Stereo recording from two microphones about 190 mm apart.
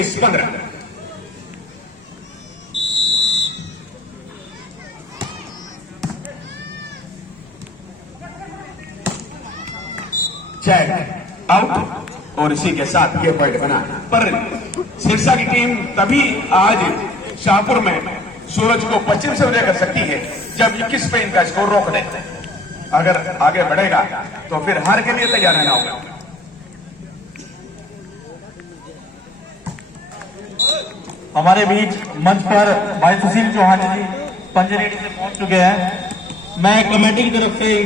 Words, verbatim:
पंद्रह check out और इसी के साथ ये पॉइंट बना। पर सिरसा की टीम तभी आज शाहपुर में सूरज को पश्चिम से विजय कर सकती है जब इक्कीस पे इनका स्कोर रोक दे। अगर आगे बढ़ेगा तो फिर हार के लिए तैयार रहना होगा। हमारे बीच मंच पर भाई सुशील चौहान जी पंजरेडी से पहुंच चुके हैं। मैं कमेटी की तरफ से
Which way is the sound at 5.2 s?
25° right (ahead or behind).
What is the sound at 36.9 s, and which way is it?
Speech, 45° left (ahead or behind).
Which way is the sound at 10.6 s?
45° left (ahead or behind).